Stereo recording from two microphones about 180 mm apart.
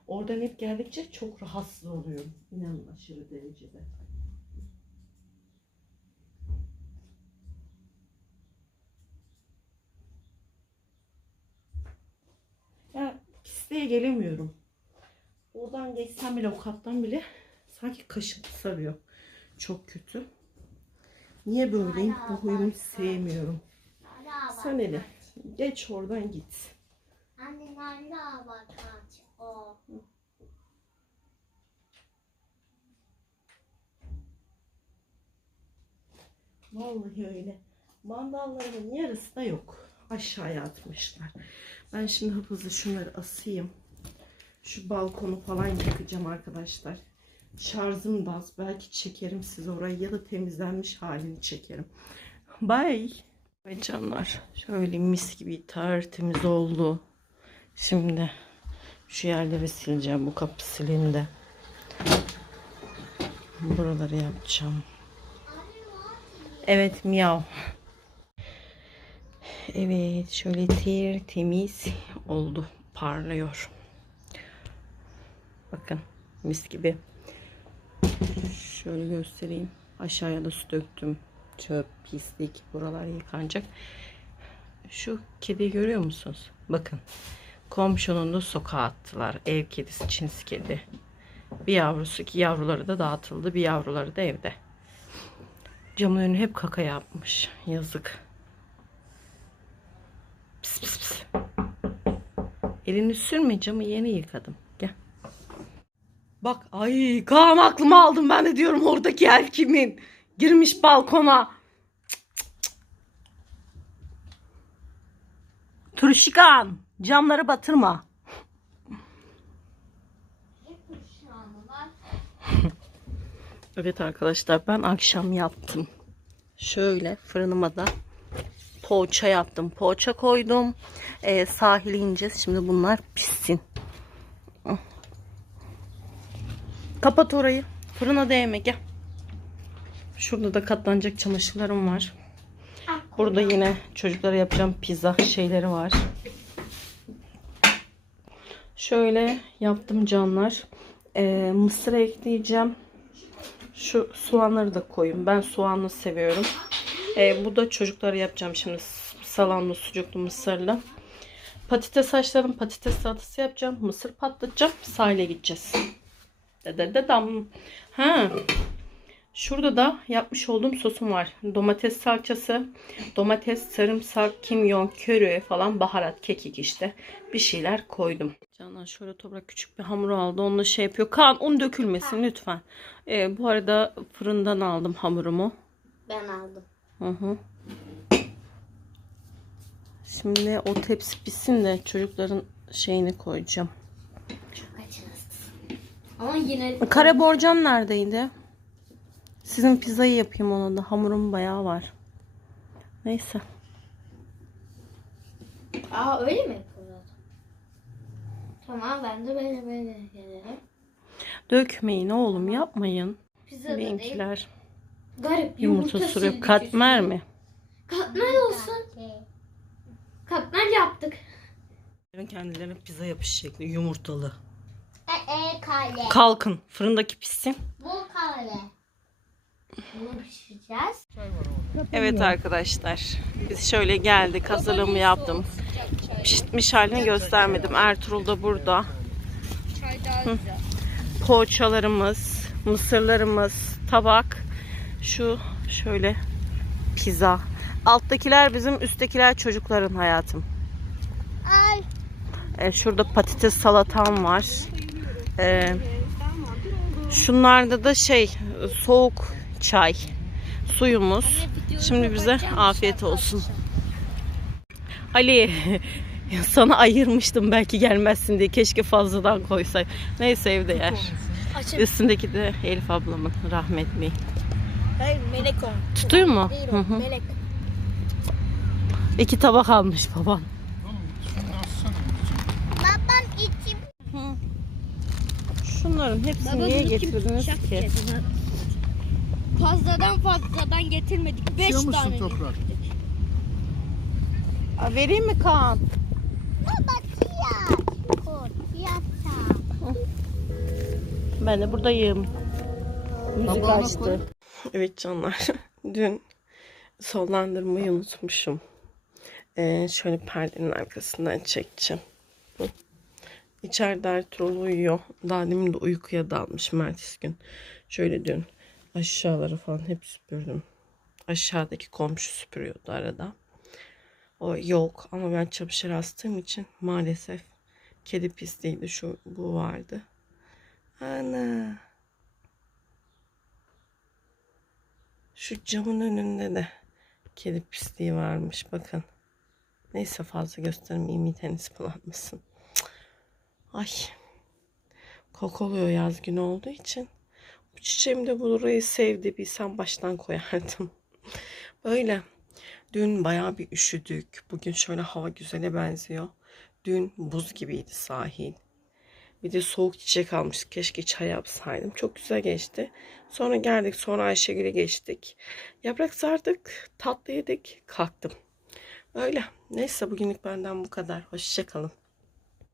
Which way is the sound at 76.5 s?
5° right (ahead or behind).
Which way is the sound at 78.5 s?
15° right (ahead or behind).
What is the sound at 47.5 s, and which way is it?
Speech, 20° left (ahead or behind).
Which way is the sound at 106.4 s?
Centre (ahead or behind).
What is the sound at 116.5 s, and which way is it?
A woman's voice, 10° left (ahead or behind).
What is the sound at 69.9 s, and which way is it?
Speech, 5° left (ahead or behind).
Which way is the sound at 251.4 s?
45° left (ahead or behind).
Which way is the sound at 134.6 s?
15° right (ahead or behind).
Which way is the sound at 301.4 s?
5° right (ahead or behind).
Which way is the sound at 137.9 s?
5° left (ahead or behind).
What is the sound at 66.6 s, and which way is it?
Speech, 10° right (ahead or behind).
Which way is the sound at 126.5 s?
35° left (ahead or behind).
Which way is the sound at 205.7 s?
10° left (ahead or behind).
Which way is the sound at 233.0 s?
Centre (ahead or behind).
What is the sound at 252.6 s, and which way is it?
Speech, 10° left (ahead or behind).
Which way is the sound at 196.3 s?
15° left (ahead or behind).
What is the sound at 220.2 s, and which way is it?
A woman's voice, 5° left (ahead or behind).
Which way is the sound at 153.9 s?
Centre (ahead or behind).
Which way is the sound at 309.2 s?
10° left (ahead or behind).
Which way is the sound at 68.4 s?
Centre (ahead or behind).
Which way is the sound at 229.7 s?
Centre (ahead or behind).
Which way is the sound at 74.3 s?
5° left (ahead or behind).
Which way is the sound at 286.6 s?
15° right (ahead or behind).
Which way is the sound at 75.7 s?
10° left (ahead or behind).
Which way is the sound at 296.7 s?
25° right (ahead or behind).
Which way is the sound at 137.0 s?
15° left (ahead or behind).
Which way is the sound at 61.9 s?
5° right (ahead or behind).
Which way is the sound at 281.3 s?
Centre (ahead or behind).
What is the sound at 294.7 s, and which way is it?
Speech, 20° right (ahead or behind).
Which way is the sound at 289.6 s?
35° left (ahead or behind).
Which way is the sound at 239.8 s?
55° right (ahead or behind).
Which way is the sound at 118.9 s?
5° left (ahead or behind).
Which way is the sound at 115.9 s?
10° left (ahead or behind).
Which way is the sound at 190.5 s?
15° left (ahead or behind).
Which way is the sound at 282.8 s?
60° left (ahead or behind).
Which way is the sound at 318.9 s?
15° right (ahead or behind).